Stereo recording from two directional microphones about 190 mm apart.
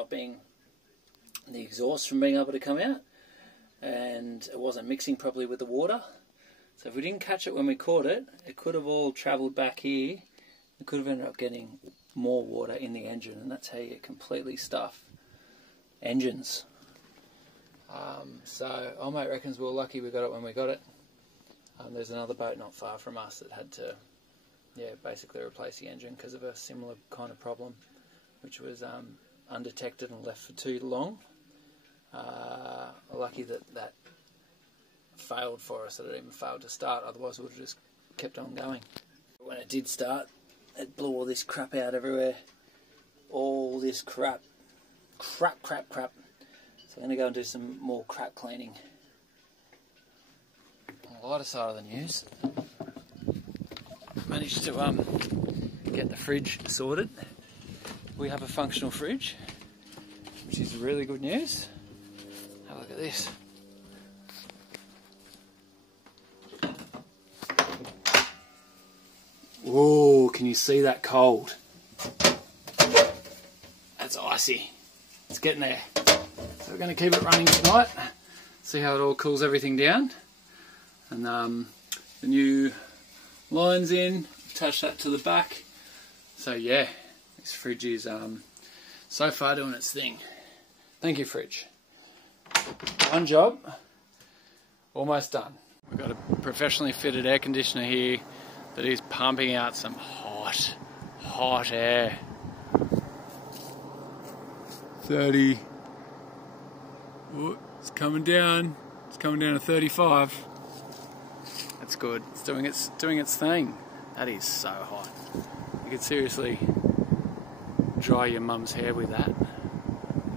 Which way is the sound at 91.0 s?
10° right (ahead or behind).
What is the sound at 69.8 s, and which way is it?
Speech, 20° right (ahead or behind).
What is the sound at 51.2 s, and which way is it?
Speech, 5° right (ahead or behind).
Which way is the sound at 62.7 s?
Centre (ahead or behind).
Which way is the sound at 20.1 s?
20° right (ahead or behind).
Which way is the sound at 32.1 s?
25° right (ahead or behind).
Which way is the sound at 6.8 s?
40° right (ahead or behind).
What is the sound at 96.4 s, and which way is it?
Speech, 5° left (ahead or behind).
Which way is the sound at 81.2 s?
10° right (ahead or behind).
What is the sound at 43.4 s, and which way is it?
Speech, 25° right (ahead or behind).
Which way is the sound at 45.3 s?
25° right (ahead or behind).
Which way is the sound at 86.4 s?
5° left (ahead or behind).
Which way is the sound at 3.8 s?
45° right (ahead or behind).